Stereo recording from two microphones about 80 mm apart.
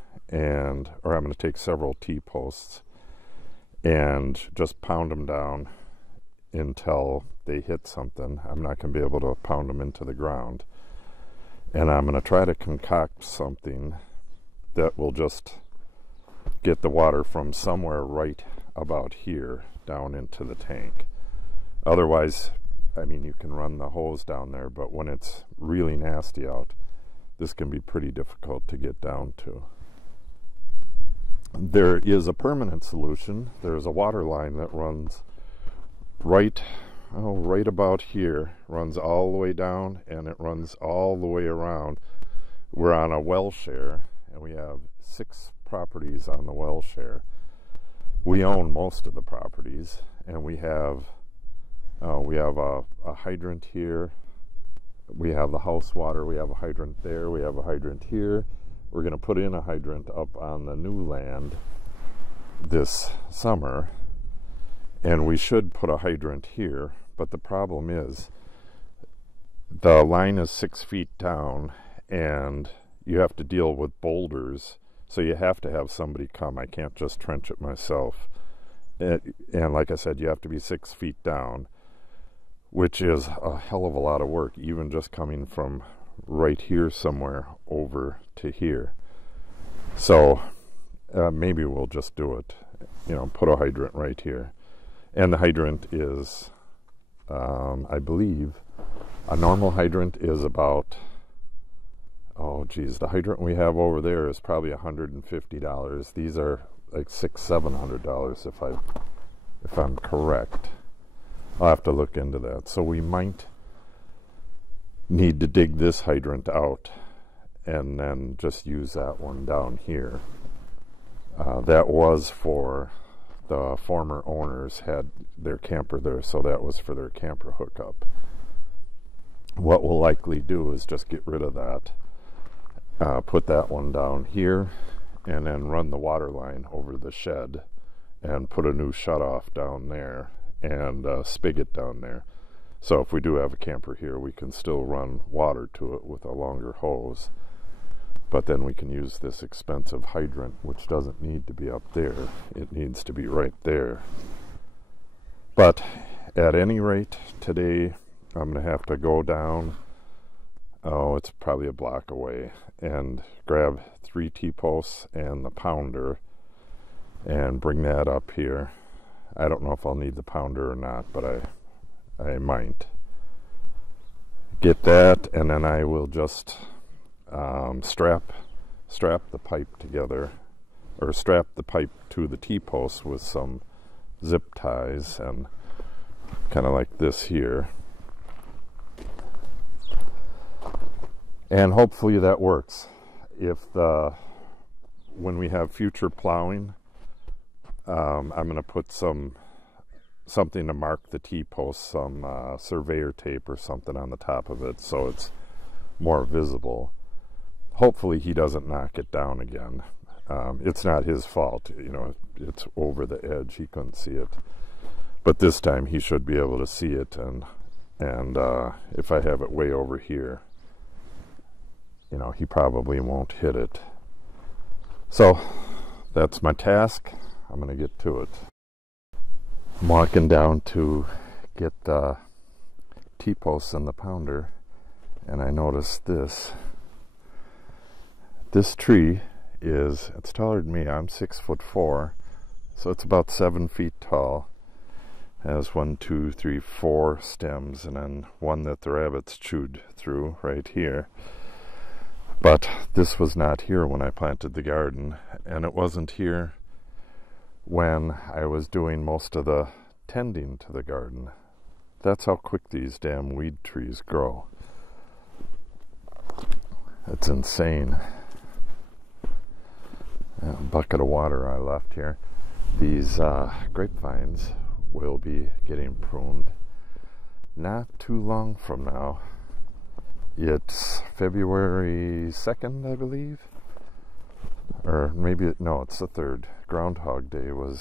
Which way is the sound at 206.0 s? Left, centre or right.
Left.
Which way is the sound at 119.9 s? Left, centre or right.
Left.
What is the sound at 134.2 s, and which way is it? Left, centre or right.
Speech, left.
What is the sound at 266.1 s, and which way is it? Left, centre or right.
Walk, right.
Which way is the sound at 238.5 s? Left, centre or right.
Centre.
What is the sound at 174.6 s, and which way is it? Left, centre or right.
Speech, left.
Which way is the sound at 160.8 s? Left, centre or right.
Left.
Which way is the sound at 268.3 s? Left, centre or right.
Centre.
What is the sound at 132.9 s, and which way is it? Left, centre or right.
Speech, left.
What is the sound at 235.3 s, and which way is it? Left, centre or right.
Speech, left.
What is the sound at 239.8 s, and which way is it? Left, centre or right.
Speech, centre.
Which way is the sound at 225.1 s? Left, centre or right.
Left.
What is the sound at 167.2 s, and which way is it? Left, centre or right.
Speech, left.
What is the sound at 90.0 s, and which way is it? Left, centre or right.
Speech, left.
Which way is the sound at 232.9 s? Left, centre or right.
Left.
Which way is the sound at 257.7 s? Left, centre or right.
Left.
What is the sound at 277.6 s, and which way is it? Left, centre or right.
Speech, left.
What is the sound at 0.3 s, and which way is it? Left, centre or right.
Speech, left.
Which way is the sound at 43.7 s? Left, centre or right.
Left.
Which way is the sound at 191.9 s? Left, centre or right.
Left.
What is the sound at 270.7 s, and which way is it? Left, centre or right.
Speech, left.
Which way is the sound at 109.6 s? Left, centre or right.
Left.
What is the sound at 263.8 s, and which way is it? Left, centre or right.
Speech, left.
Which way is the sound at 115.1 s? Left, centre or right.
Left.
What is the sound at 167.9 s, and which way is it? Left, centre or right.
Speech, left.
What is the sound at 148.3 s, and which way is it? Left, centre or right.
Speech, left.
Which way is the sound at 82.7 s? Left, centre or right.
Left.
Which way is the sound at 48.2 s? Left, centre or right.
Left.